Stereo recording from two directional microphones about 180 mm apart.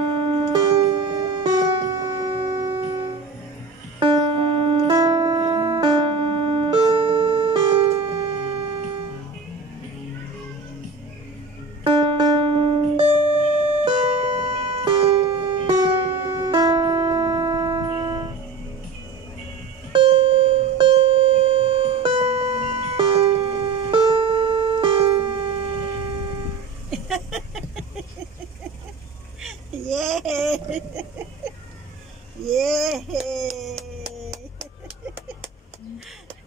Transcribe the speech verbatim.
Yay! Yay!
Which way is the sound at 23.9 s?
25° right (ahead or behind).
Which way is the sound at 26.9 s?
Centre (ahead or behind).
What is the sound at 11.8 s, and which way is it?
Music, 25° right (ahead or behind).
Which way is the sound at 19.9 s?
30° right (ahead or behind).